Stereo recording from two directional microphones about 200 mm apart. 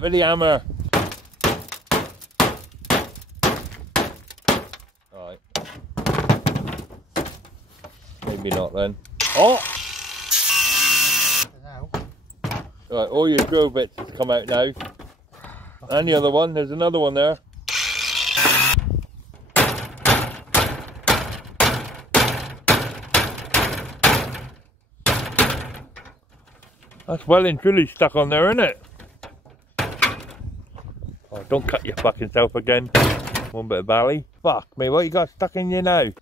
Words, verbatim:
with the hammer. Right. Maybe not then. Oh! Right, all your grow bits has come out now. And the other one, there's another one there. That's well and truly stuck on there, isn't it? Oh, don't cut your fucking self again. One bit of bally. Fuck me, what you got stuck in you now?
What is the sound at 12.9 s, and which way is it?
Speech, 20° right (ahead or behind).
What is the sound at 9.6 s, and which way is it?
Electric toothbrush, 10° left (ahead or behind).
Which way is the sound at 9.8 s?
Centre (ahead or behind).